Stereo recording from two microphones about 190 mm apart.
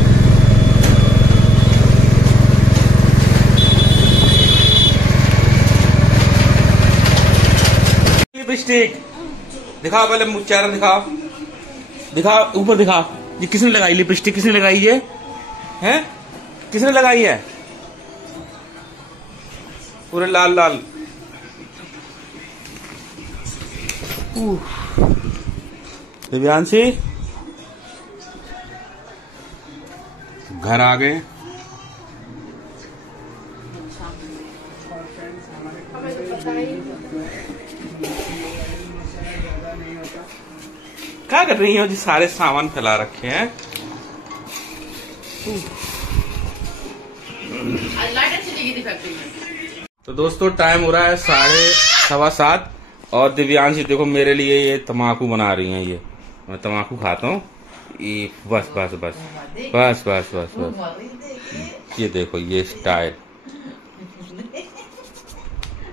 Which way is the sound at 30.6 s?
20° right (ahead or behind).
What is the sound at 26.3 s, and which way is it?
Speech, 20° right (ahead or behind).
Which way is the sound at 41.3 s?
10° right (ahead or behind).